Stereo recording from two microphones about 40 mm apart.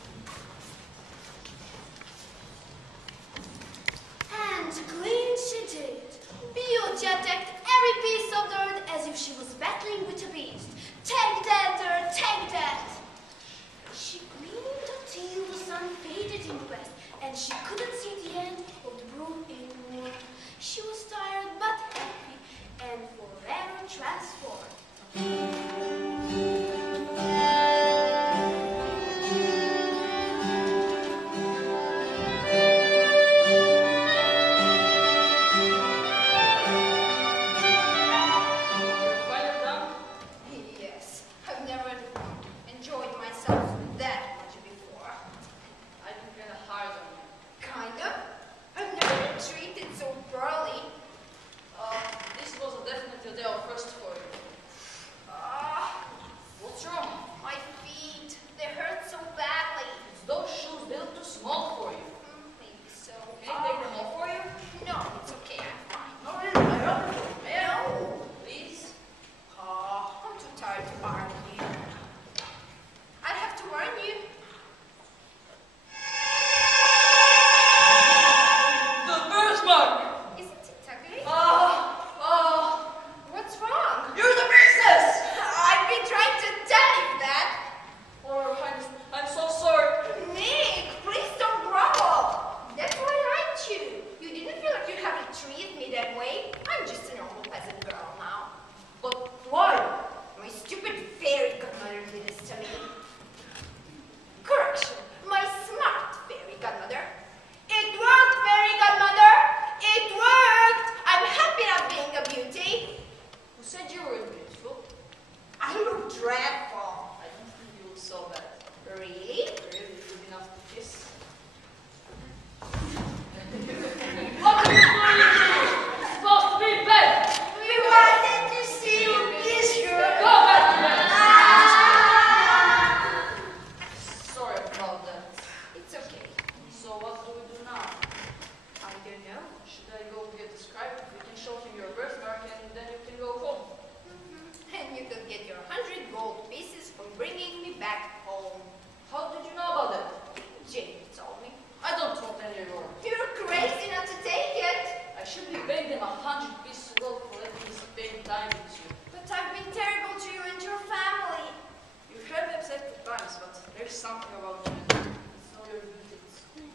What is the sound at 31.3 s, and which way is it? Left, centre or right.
Music, left.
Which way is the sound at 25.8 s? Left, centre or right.
Left.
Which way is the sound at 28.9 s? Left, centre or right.
Left.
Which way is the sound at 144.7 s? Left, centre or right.
Centre.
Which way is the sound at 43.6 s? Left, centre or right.
Centre.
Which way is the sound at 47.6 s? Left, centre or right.
Centre.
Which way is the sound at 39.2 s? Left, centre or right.
Centre.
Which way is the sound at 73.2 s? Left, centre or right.
Centre.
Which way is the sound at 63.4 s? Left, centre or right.
Centre.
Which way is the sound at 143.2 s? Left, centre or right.
Centre.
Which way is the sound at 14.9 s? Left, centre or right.
Centre.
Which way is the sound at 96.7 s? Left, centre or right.
Centre.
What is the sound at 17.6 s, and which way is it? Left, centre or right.
Hands, centre.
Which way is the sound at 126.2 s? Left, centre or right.
Centre.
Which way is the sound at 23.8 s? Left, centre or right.
Centre.